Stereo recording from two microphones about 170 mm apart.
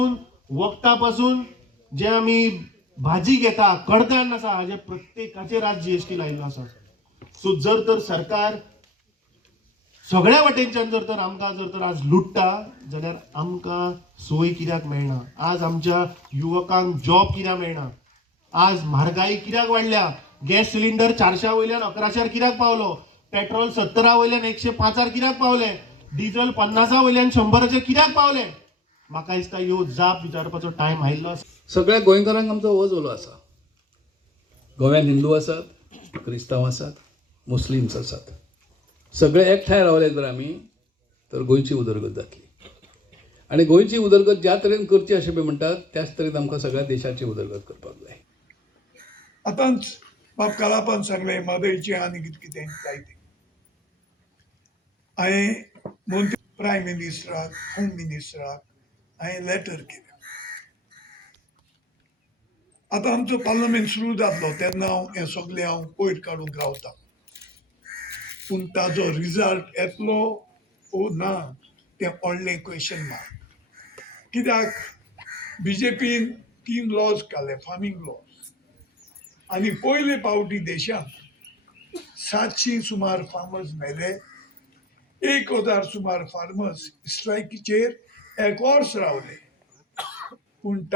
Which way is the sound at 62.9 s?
55° left (ahead or behind).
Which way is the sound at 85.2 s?
65° left (ahead or behind).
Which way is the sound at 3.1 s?
40° right (ahead or behind).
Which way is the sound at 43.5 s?
50° right (ahead or behind).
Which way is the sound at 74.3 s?
60° left (ahead or behind).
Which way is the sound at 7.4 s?
40° right (ahead or behind).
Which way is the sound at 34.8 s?
35° right (ahead or behind).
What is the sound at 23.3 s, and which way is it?
Speech, 40° right (ahead or behind).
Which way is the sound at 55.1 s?
60° left (ahead or behind).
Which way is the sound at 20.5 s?
40° right (ahead or behind).